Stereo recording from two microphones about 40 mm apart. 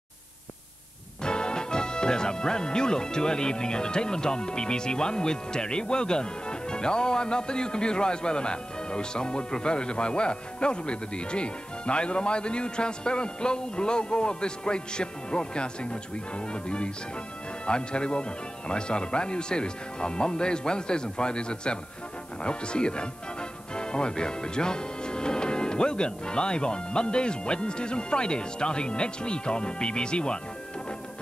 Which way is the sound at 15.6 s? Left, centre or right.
Left.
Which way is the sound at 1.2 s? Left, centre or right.
Left.